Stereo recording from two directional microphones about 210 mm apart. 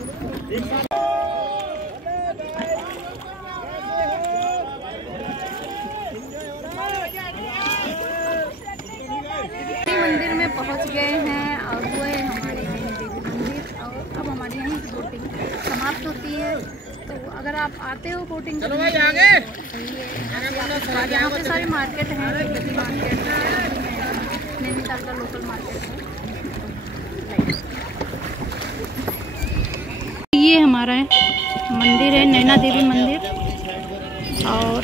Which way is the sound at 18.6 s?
50° right (ahead or behind).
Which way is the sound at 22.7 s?
50° right (ahead or behind).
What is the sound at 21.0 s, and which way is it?
Speech, 50° right (ahead or behind).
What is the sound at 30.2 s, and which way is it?
Speech, centre (ahead or behind).